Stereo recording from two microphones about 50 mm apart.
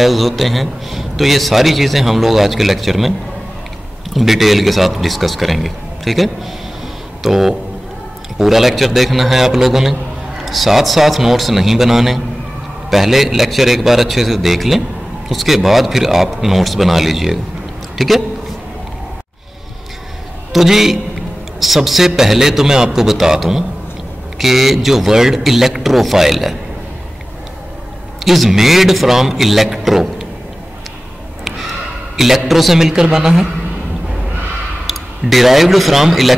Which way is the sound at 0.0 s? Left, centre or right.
Centre.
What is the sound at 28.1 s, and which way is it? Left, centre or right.
A man's voice, centre.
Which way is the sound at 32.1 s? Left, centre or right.
Centre.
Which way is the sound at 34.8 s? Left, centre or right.
Centre.